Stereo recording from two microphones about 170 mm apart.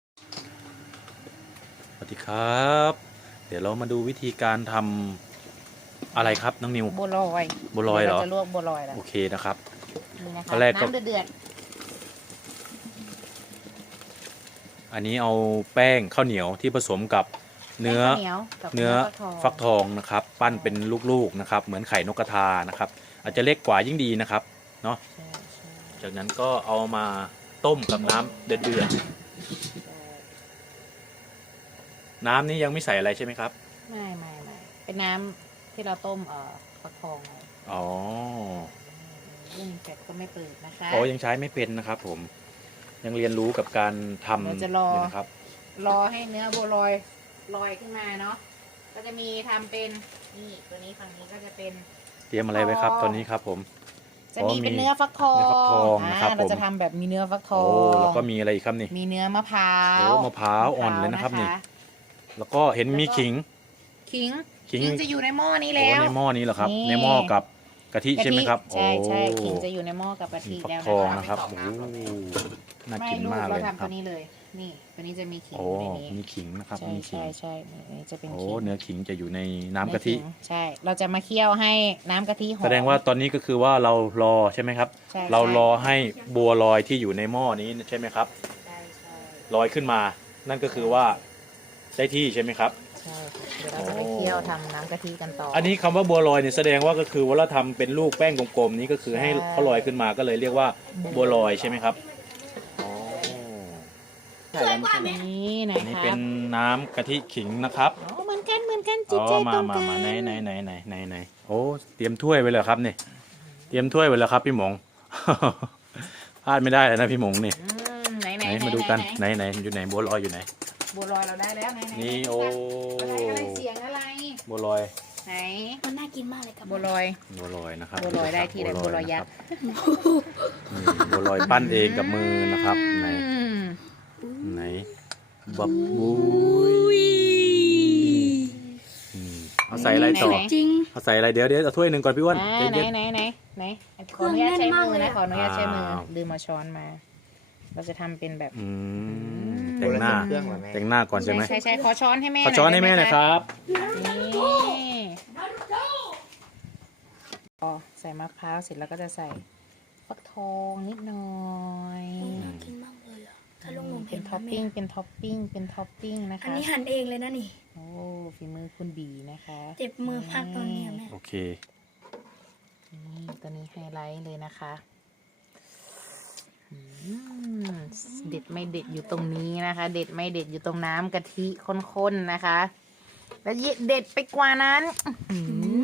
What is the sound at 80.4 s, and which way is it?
Speech, 40° right (ahead or behind).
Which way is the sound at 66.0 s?
Centre (ahead or behind).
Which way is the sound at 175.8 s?
10° right (ahead or behind).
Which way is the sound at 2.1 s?
Centre (ahead or behind).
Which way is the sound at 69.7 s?
35° right (ahead or behind).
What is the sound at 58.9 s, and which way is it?
Speech, 50° right (ahead or behind).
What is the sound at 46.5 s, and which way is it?
Speech, 60° right (ahead or behind).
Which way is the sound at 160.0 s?
50° left (ahead or behind).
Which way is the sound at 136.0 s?
65° left (ahead or behind).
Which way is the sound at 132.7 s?
65° left (ahead or behind).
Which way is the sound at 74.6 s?
60° right (ahead or behind).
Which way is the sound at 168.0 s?
55° left (ahead or behind).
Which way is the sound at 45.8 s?
55° right (ahead or behind).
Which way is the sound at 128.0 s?
65° left (ahead or behind).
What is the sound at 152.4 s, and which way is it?
Speech, 20° left (ahead or behind).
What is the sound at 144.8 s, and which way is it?
Speech, 55° left (ahead or behind).